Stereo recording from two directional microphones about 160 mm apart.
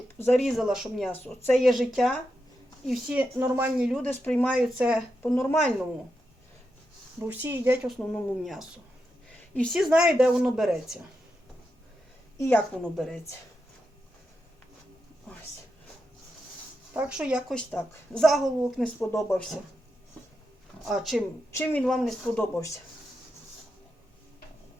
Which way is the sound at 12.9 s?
Centre (ahead or behind).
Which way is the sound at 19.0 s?
15° left (ahead or behind).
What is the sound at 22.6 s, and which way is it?
Speech, 20° left (ahead or behind).